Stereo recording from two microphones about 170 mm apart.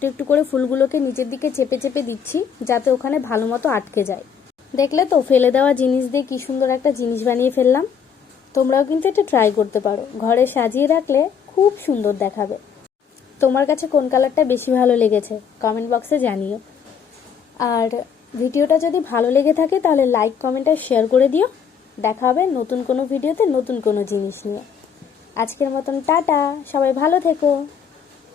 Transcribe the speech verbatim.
একটু একটু করে ফুলগুলোকে নিচের দিকে চেপে চেপে দিচ্ছি যাতে ওখানে ভালো মতো আটকে যায়। দেখলে তো ফেলে দেওয়া জিনিস দিয়ে কি সুন্দর একটা জিনিস বানিয়ে ফেললাম। তোমরাও কিন্তু এটা ট্রাই করতে পারো, ঘরে সাজিয়ে রাখলে খুব সুন্দর দেখাবে। তোমার কাছে কোন কালারটা বেশি ভালো লেগেছে কমেন্ট বক্সে জানিও। আর ভিডিওটা যদি ভালো লেগে থাকে তাহলে লাইক কমেন্ট আর শেয়ার করে দিও। দেখা হবে নতুন কোনো ভিডিওতে নতুন কোনো জিনিস নিয়ে। আজকের মতন টাটা, সবাই ভালো থেকো।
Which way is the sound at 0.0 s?
10° left (ahead or behind).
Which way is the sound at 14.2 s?
15° left (ahead or behind).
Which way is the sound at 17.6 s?
20° left (ahead or behind).